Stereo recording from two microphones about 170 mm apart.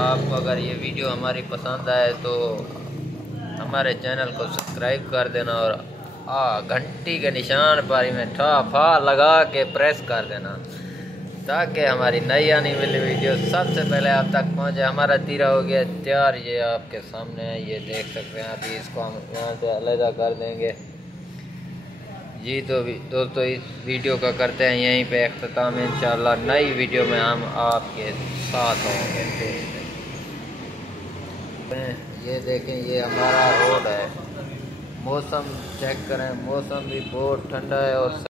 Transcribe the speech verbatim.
आपको अगर ये वीडियो हमारी पसंद आए तो हमारे चैनल को सब्सक्राइब कर देना और आ घंटी के निशान पर में ठा फा लगा के प्रेस कर देना ताकि हमारी नई आने वाली वीडियो सबसे पहले आप तक पहुंचे। हमारा तीरा हो गया तैयार, ये आपके सामने है, ये देख सकते हैं। अभी इसको हम यहाँ से अलग कर देंगे जी। तो दोस्तों इस वीडियो का करते हैं यहीं पे अख्ताम। इंशाल्लाह नई वीडियो में हम आपके साथ होंगे। ये देखें, ये हमारा रोड है। मौसम चेक करें, मौसम भी बहुत ठंडा है और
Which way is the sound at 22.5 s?
Centre (ahead or behind).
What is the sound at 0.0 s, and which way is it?
Speech, 5° left (ahead or behind).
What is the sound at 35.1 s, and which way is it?
Speech, 10° left (ahead or behind).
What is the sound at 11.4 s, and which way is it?
Speech, centre (ahead or behind).